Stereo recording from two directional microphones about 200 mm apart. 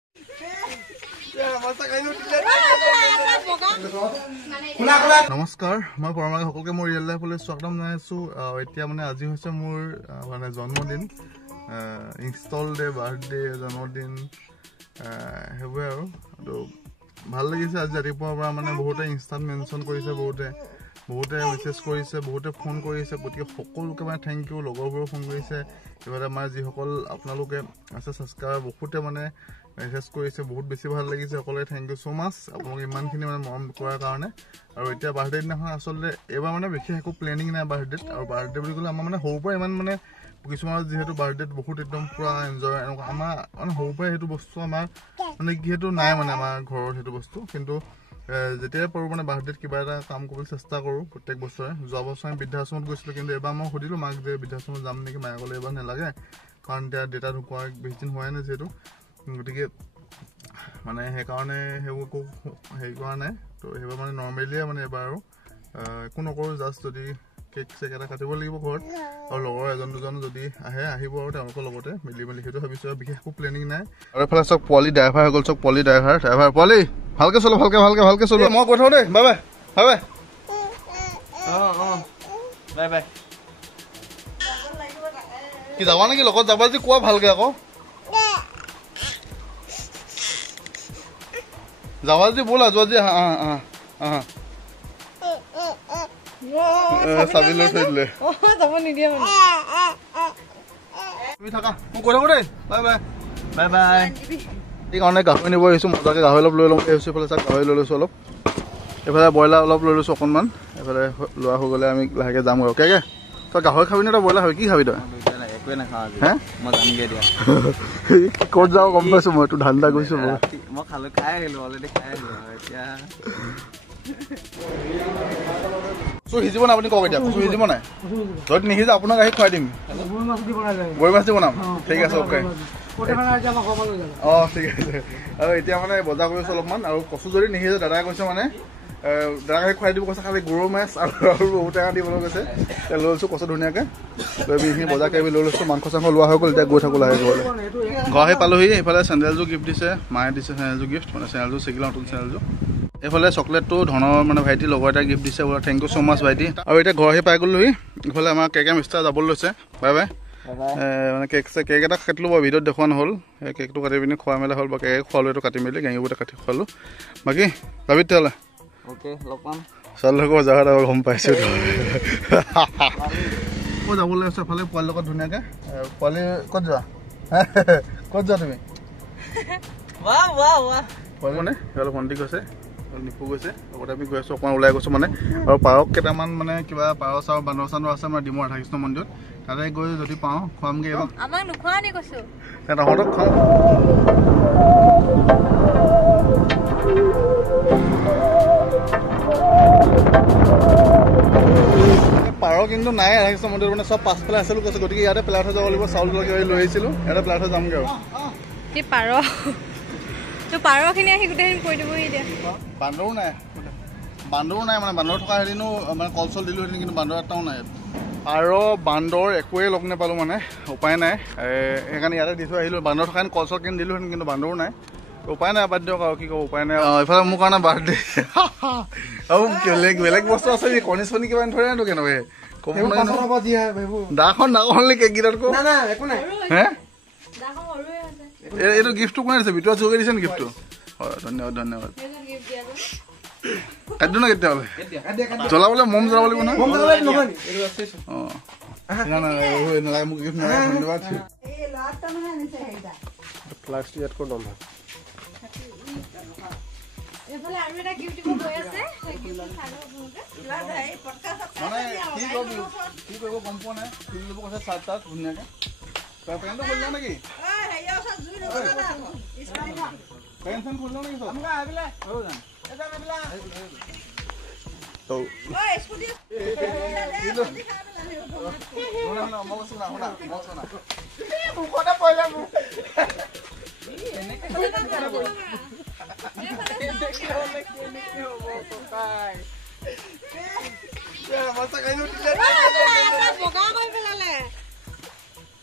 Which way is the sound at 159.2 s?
Centre (ahead or behind).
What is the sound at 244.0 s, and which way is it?
Speech, 5° right (ahead or behind).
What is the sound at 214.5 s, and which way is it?
Speech, 15° left (ahead or behind).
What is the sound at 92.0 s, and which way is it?
Speech, 5° left (ahead or behind).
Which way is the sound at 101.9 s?
5° right (ahead or behind).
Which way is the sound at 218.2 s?
5° left (ahead or behind).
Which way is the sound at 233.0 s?
20° right (ahead or behind).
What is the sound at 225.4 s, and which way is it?
Speech, centre (ahead or behind).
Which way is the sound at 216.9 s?
30° left (ahead or behind).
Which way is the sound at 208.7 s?
Centre (ahead or behind).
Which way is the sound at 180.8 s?
Centre (ahead or behind).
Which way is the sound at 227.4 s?
Centre (ahead or behind).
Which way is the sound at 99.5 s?
15° left (ahead or behind).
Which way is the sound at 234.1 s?
10° right (ahead or behind).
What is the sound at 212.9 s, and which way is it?
Speech, 30° left (ahead or behind).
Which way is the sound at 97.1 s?
10° left (ahead or behind).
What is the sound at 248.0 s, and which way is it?
Speech, 5° right (ahead or behind).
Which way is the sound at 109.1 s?
5° left (ahead or behind).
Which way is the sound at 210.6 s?
Centre (ahead or behind).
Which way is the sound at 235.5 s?
10° right (ahead or behind).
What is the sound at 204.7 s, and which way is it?
Speech, 20° left (ahead or behind).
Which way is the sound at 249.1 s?
30° right (ahead or behind).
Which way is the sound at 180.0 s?
35° left (ahead or behind).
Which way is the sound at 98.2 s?
40° left (ahead or behind).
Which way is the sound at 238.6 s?
5° right (ahead or behind).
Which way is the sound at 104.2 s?
Centre (ahead or behind).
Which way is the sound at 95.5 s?
15° left (ahead or behind).